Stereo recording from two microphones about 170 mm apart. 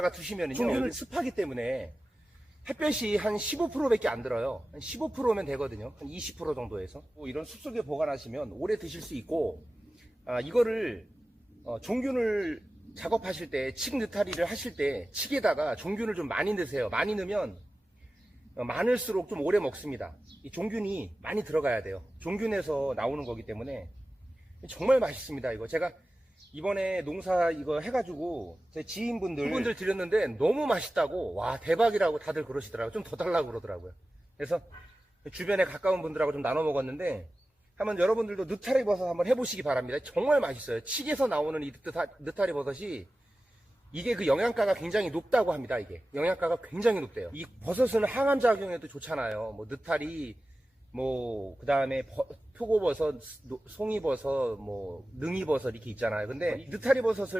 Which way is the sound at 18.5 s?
5° right (ahead or behind).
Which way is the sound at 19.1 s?
10° right (ahead or behind).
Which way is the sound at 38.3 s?
5° right (ahead or behind).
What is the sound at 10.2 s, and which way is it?
Speech, centre (ahead or behind).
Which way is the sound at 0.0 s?
Centre (ahead or behind).